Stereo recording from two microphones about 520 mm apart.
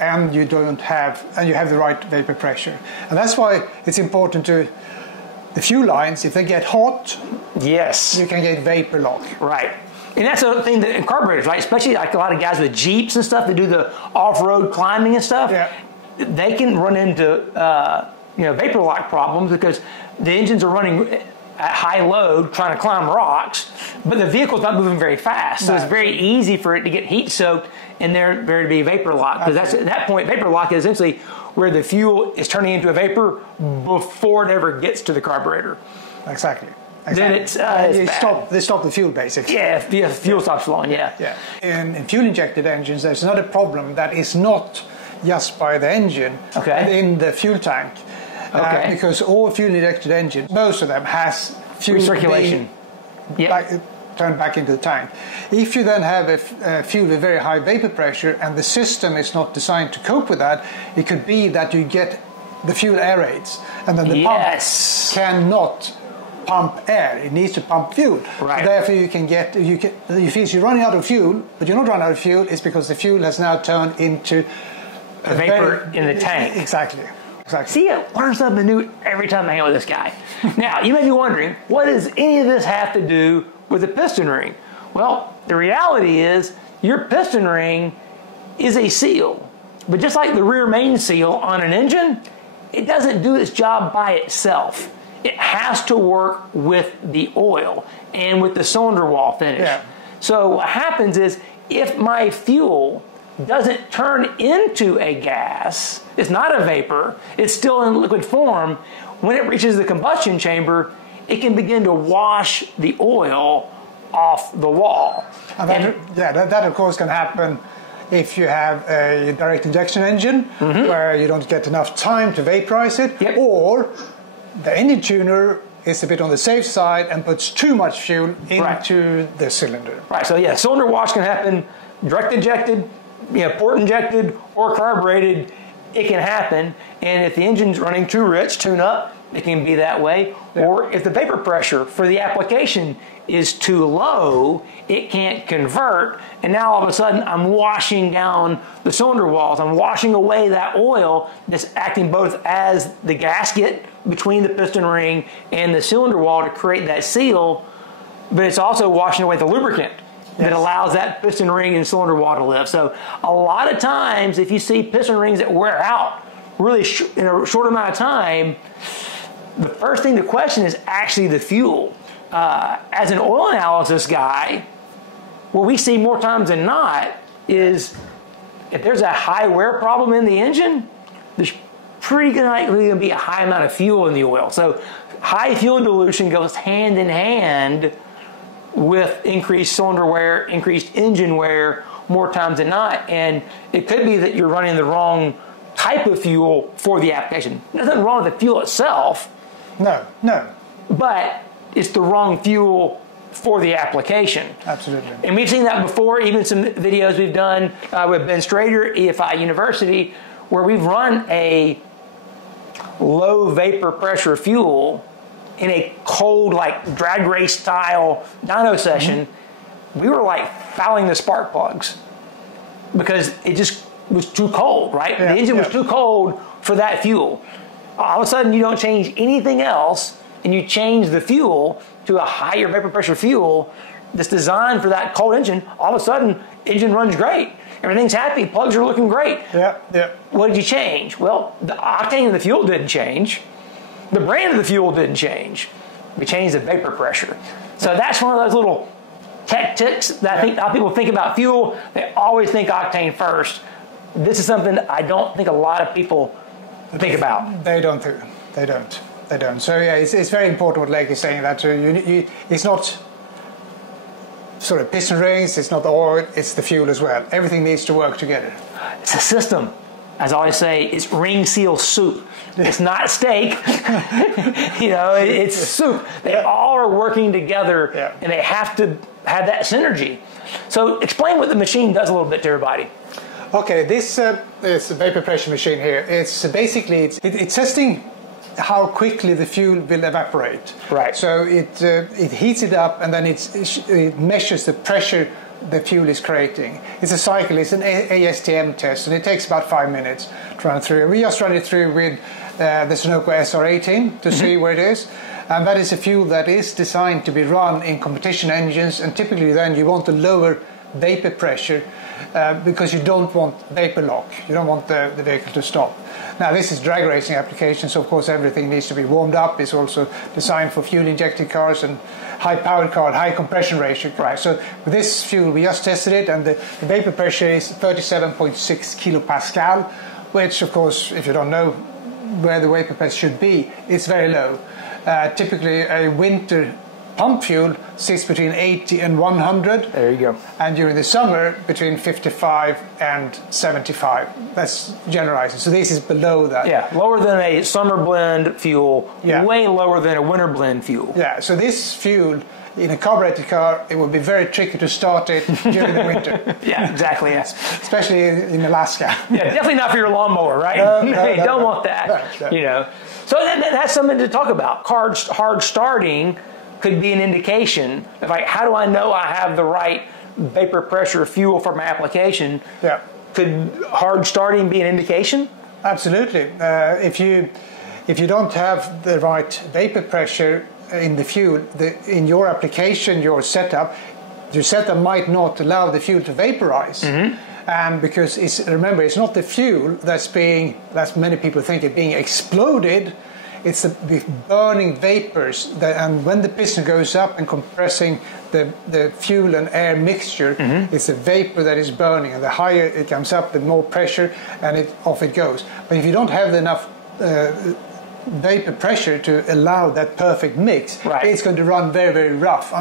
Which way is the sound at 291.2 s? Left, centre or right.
Right.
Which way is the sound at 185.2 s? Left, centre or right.
Left.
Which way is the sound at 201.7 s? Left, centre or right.
Left.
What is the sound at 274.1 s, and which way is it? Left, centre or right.
Speech, right.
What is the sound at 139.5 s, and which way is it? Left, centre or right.
Speech, left.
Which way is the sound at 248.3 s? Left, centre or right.
Left.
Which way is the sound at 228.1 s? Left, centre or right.
Left.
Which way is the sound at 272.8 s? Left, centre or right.
Left.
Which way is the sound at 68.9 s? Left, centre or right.
Right.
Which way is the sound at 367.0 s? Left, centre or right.
Left.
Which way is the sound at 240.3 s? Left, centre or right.
Left.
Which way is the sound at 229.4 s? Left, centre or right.
Left.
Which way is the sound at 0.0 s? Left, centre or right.
Right.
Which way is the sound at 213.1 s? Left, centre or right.
Left.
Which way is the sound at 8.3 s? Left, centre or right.
Right.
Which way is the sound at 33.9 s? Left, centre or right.
Left.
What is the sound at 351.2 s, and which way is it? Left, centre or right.
Speech, right.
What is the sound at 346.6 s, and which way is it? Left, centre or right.
Speech, left.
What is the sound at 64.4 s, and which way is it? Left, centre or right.
Speech, left.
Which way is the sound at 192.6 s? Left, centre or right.
Left.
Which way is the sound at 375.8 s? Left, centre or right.
Right.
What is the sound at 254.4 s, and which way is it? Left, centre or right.
Speech, left.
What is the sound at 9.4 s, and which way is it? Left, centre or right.
Speech, left.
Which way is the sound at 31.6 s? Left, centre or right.
Left.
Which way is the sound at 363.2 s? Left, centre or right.
Left.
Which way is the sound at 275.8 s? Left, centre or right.
Left.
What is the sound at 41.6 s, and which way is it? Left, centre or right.
Speech, right.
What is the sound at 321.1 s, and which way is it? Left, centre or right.
Speech, right.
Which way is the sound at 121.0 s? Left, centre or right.
Right.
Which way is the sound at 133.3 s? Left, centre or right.
Left.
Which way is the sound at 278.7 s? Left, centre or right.
Left.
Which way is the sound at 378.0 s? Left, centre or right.
Right.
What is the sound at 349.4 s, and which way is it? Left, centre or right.
Speech, left.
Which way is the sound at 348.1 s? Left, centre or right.
Left.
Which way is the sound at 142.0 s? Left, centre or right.
Left.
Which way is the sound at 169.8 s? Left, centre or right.
Left.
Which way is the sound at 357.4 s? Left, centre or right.
Right.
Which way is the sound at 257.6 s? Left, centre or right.
Right.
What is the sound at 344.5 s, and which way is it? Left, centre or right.
Speech, right.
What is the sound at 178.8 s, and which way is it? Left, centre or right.
Speech, left.